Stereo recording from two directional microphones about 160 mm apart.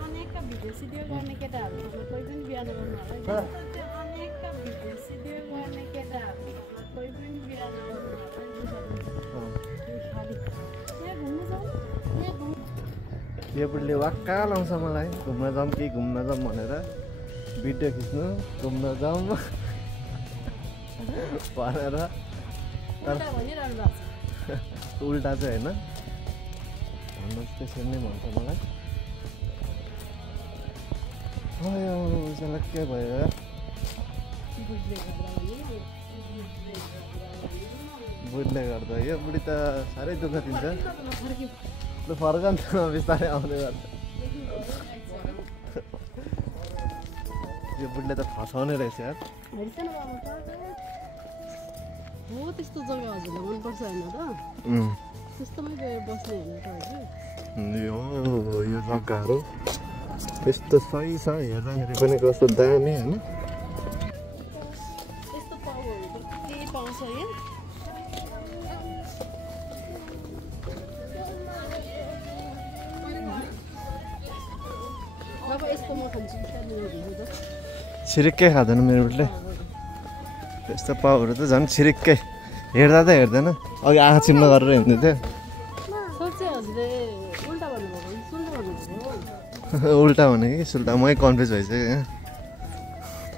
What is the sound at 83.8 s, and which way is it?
Speech, 45° left (ahead or behind).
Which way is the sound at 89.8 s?
30° left (ahead or behind).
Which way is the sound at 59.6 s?
25° right (ahead or behind).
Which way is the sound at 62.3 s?
20° right (ahead or behind).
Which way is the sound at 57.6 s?
10° right (ahead or behind).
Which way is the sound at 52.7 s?
40° right (ahead or behind).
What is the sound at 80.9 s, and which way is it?
Speech, 15° left (ahead or behind).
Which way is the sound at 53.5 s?
20° right (ahead or behind).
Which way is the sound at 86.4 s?
15° right (ahead or behind).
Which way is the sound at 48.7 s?
Centre (ahead or behind).